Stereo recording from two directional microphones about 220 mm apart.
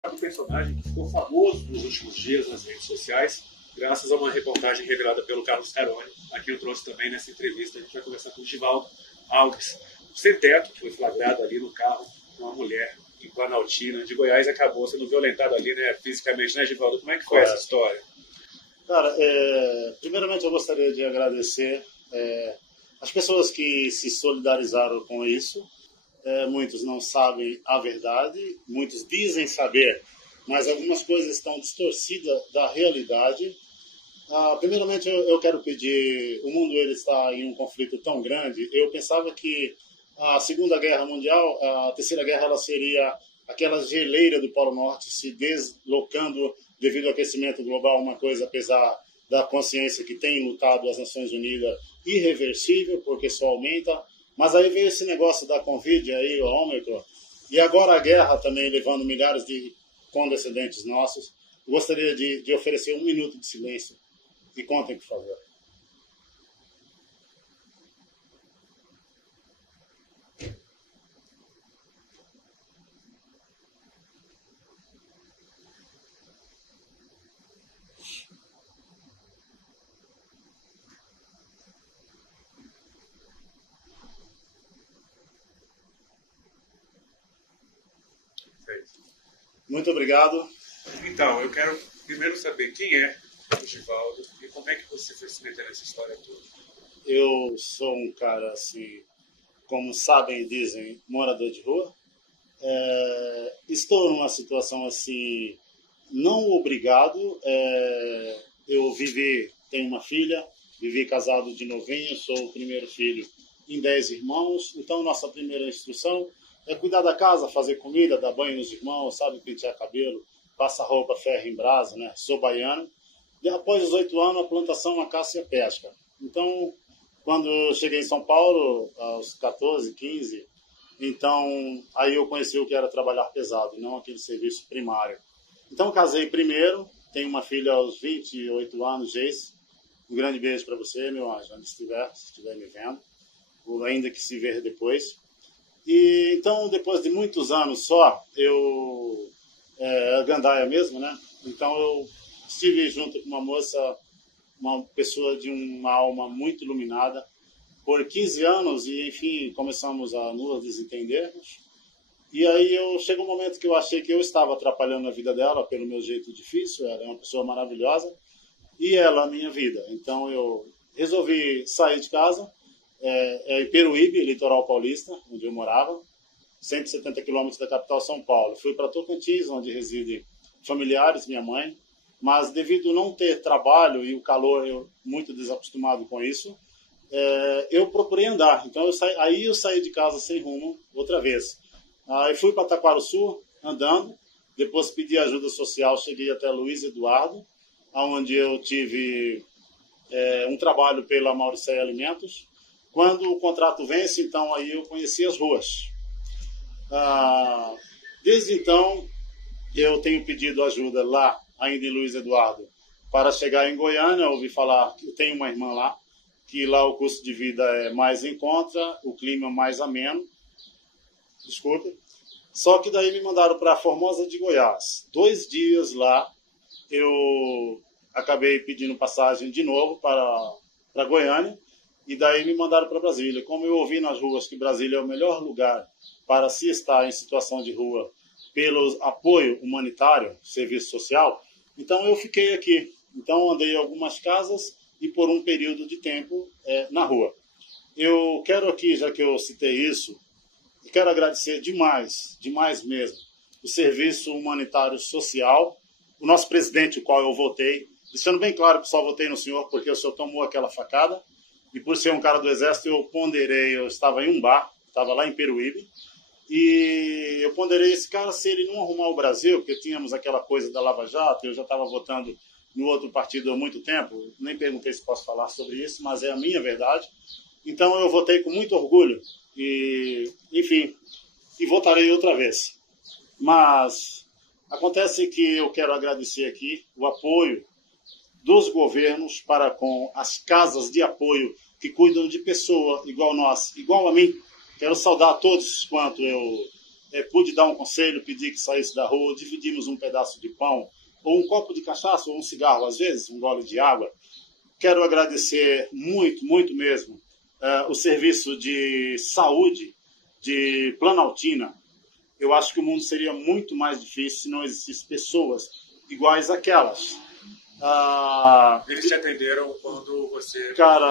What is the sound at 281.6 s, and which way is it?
A man's voice, 45° left (ahead or behind).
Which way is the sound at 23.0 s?
40° left (ahead or behind).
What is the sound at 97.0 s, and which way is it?
Speech, 40° left (ahead or behind).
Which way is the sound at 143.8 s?
40° left (ahead or behind).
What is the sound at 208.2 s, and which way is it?
A man's voice, 35° left (ahead or behind).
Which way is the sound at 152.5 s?
35° left (ahead or behind).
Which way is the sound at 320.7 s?
35° left (ahead or behind).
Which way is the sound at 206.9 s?
40° left (ahead or behind).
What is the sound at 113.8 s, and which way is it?
Speech, 35° left (ahead or behind).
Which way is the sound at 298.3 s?
35° left (ahead or behind).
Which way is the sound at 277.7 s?
40° left (ahead or behind).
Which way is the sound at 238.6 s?
35° left (ahead or behind).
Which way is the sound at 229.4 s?
35° left (ahead or behind).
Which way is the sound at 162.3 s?
35° left (ahead or behind).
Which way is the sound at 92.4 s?
50° left (ahead or behind).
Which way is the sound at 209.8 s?
35° left (ahead or behind).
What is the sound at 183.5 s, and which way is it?
Speech, 35° left (ahead or behind).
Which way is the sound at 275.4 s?
40° left (ahead or behind).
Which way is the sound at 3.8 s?
40° left (ahead or behind).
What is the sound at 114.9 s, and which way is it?
A man's voice, 35° left (ahead or behind).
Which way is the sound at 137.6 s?
35° left (ahead or behind).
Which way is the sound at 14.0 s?
40° left (ahead or behind).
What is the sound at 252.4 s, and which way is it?
Speech, 35° left (ahead or behind).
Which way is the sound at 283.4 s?
30° left (ahead or behind).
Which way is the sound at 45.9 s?
40° left (ahead or behind).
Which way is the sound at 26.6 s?
40° left (ahead or behind).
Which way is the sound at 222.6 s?
35° left (ahead or behind).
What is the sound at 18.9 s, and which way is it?
Speech, 40° left (ahead or behind).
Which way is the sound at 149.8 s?
35° left (ahead or behind).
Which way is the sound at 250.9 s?
40° left (ahead or behind).